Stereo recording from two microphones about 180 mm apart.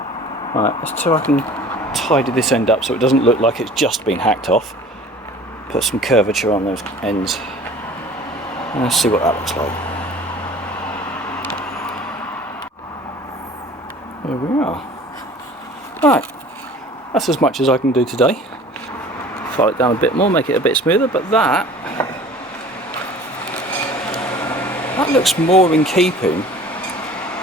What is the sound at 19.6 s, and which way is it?
Speech, 15° left (ahead or behind).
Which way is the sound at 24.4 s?
10° left (ahead or behind).